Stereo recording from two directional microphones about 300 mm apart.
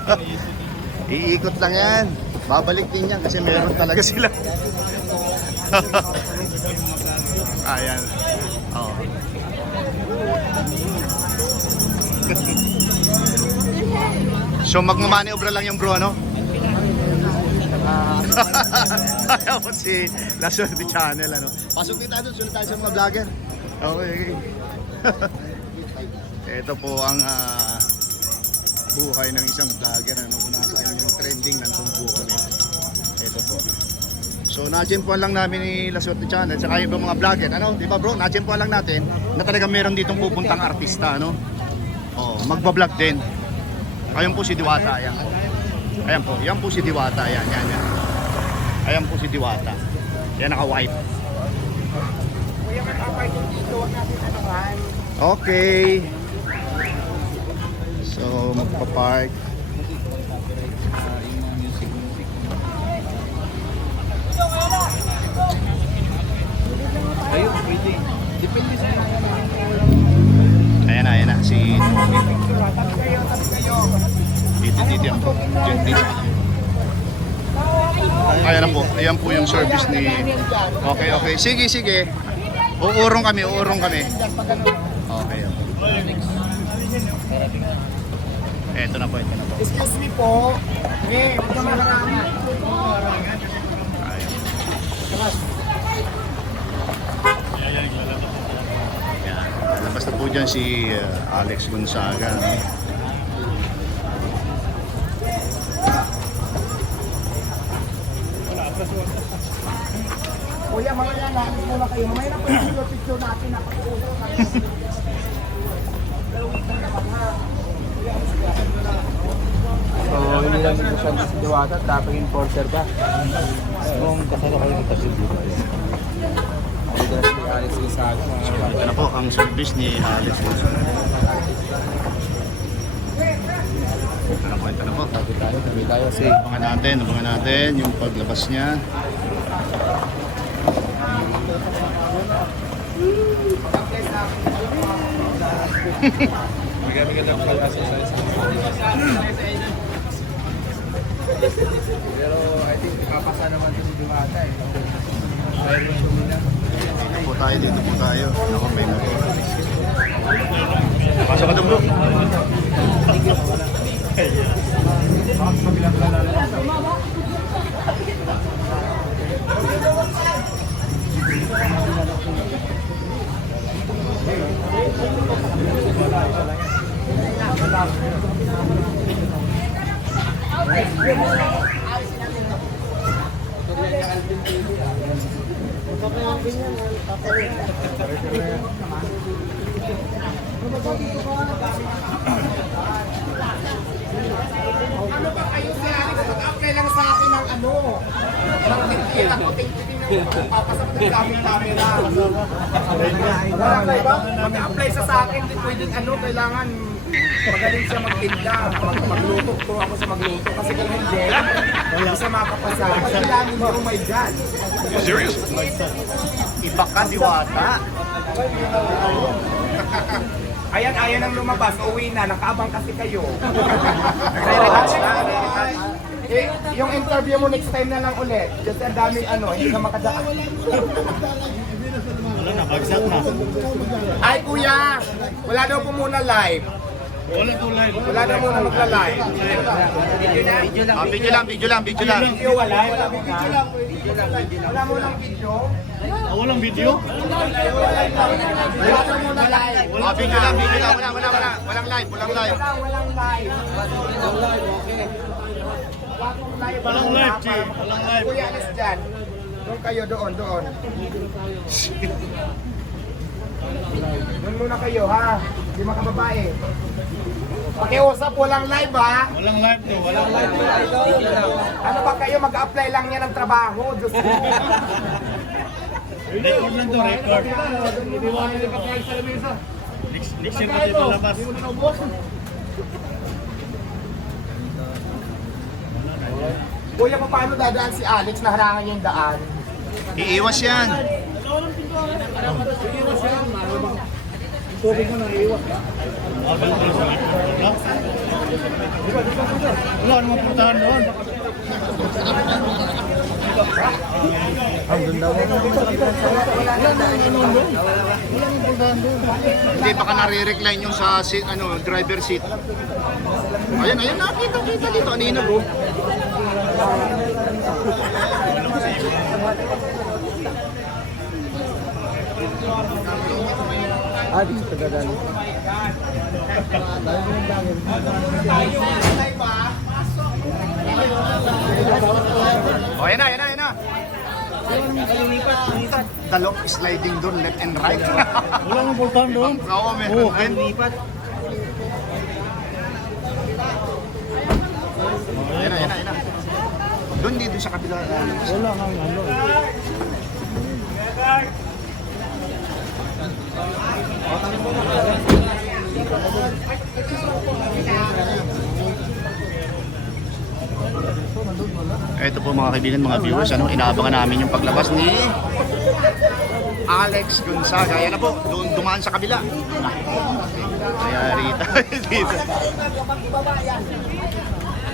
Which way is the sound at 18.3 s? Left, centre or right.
Centre.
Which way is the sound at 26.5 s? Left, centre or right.
Centre.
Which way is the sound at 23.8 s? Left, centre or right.
Centre.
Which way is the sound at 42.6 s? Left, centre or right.
Centre.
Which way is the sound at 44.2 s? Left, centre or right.
Centre.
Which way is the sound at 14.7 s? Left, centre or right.
Centre.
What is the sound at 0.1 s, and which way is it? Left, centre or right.
Speech, centre.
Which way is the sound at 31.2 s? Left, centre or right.
Centre.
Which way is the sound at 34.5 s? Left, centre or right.
Centre.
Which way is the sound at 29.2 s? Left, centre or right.
Centre.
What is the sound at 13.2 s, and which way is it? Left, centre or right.
Music, centre.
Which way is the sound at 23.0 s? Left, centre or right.
Centre.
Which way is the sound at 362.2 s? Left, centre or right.
Centre.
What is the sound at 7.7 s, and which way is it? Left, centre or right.
Speech, centre.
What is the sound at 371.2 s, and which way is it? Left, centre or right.
Speech, centre.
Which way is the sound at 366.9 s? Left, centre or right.
Centre.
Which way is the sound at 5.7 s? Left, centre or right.
Centre.